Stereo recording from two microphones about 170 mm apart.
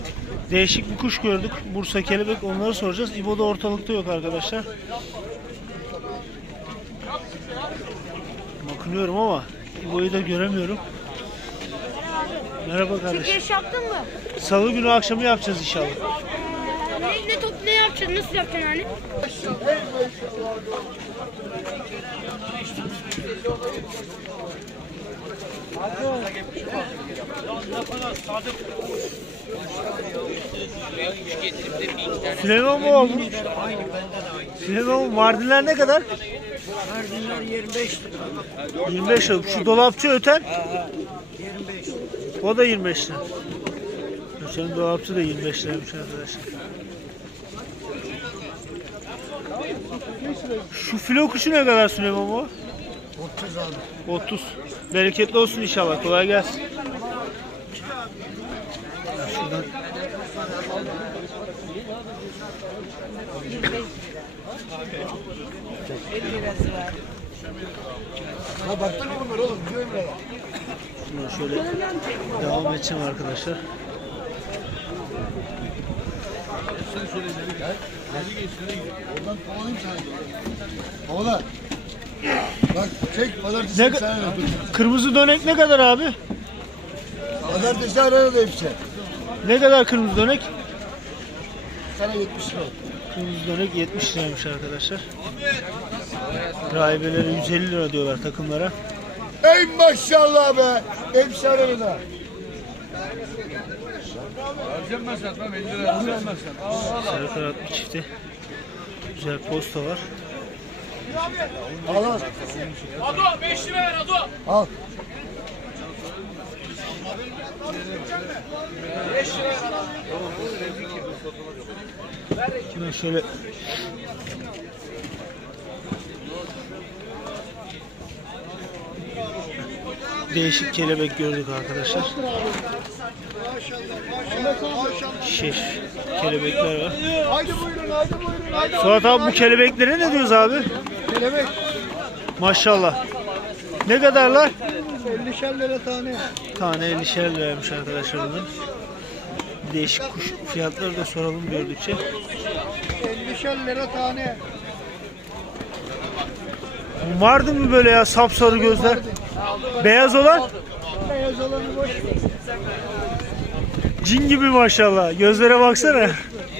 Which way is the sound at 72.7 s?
20° right (ahead or behind).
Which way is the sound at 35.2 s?
15° right (ahead or behind).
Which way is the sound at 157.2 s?
15° right (ahead or behind).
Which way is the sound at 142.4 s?
25° right (ahead or behind).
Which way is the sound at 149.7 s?
20° right (ahead or behind).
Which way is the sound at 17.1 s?
55° right (ahead or behind).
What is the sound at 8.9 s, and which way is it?
A man's voice, 10° right (ahead or behind).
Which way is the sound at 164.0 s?
15° right (ahead or behind).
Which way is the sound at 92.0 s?
30° right (ahead or behind).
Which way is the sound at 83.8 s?
25° right (ahead or behind).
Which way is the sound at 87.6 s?
40° right (ahead or behind).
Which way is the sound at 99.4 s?
60° right (ahead or behind).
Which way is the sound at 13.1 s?
10° left (ahead or behind).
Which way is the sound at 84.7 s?
25° right (ahead or behind).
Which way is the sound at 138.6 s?
5° right (ahead or behind).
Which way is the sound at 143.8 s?
25° right (ahead or behind).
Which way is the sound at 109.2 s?
5° right (ahead or behind).